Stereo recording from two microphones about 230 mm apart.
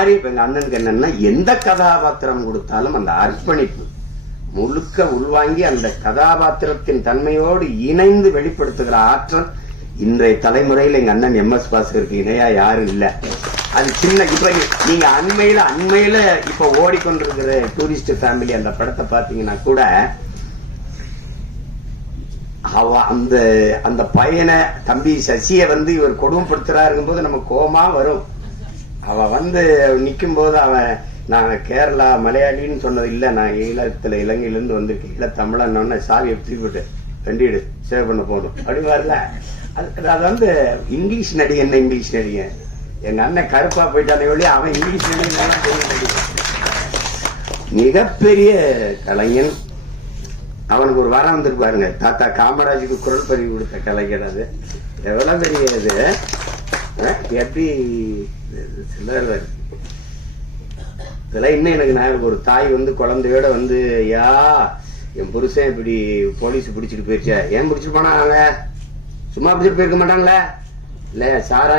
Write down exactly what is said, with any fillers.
இப்ப எங்க அண்ணனுக்கு என்னன்னா எந்த கதாபாத்திரம் கொடுத்தாலும் அந்த அர்ப்பணிப்பு முழுக்க உள்வாங்கி அந்த கதாபாத்திரத்தின் தன்மையோடு இணைந்து வெளிப்படுத்துகிற ஆற்றல் இன்றைய தலைமுறையில் எங்க அண்ணன் எம் எஸ் பாஸ்கருக்கு இணையா யாரும் இல்ல. அது சின்ன இப்ப நீங்க அண்மையில அண்மையில இப்ப ஓடிக்கொண்டிருக்கிற டூரிஸ்ட் ஃபேமிலி அந்த படத்தை பாத்தீங்கன்னா கூட அவ அந்த அந்த பையனை தம்பி சசியை வந்து இவர் கொடுமைப்படுத்துறாருங்கும் போது நம்ம கோபமா வரும். அவ வந்து நிக்கும் போது அவன் நாங்க கேரளா மலையாளின்னு சொன்னது இல்ல, நான் ஈழத்துல இலங்கையில இருந்து வந்திருக்கேன், ஈழ தமிழன்னு சாவி எடுத்துக்கிட்டு ரெண்டு சேவ் பண்ண போதும் அப்படி வரல. அது வந்து இங்கிலீஷ் நடிகை என்ன இங்கிலீஷ் நடிகை எங்க அண்ணன் கருப்பா போயிட்டானே ஒழிய அவன் இங்கிலீஷ் நடிகை மிகப்பெரிய கலைஞன். அவனுக்கு ஒரு வாரம் வந்துட்டு பாருங்க, தாத்தா காமராஜுக்கு குரல் பதிவு கொடுத்த கலைஞர். அது எவ்வளவு பெரிய இது எப்படி சிலர் இதெல்லாம் இன்னும் எனக்கு நான் ஒரு தாய் வந்து குழந்தையோட வந்து யா என் புருஷன் இப்படி போலீஸ் பிடிச்சிட்டு போயிருச்சா, ஏன் பிடிச்சிட்டு போனா அவங்க சும்மா பிடிச்சிட்டு போயிருக்க மாட்டாங்களே இல்ல சாரா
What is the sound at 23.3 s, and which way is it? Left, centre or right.
Speech, left.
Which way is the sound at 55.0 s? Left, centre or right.
Left.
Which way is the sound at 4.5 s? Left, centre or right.
Left.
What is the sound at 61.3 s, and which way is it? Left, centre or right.
A man's voice, left.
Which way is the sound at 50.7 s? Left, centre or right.
Left.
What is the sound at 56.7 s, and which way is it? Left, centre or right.
Speech, left.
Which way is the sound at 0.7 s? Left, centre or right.
Left.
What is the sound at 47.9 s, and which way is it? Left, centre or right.
Speech, left.